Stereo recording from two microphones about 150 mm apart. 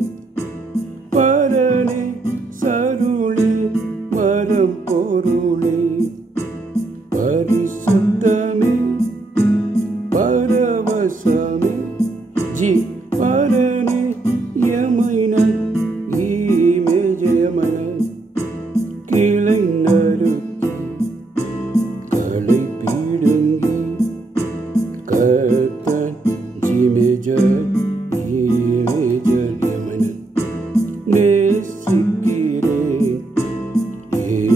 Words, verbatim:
பரனே சருளே பரம்பொருளே பரிசுத்தமே பரவசமே ஜி பரனே யமைன ஈமே ஜெயமன கிளை நறுக்கி களை பீடுங்கி கர்த்தன் ஜிமேஜர் ஈமேஜர் யமன நேசிக்கிறேன்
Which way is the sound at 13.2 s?
60° right (ahead or behind).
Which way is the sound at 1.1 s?
60° right (ahead or behind).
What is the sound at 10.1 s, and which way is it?
Music, 60° right (ahead or behind).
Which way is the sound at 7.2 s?
60° right (ahead or behind).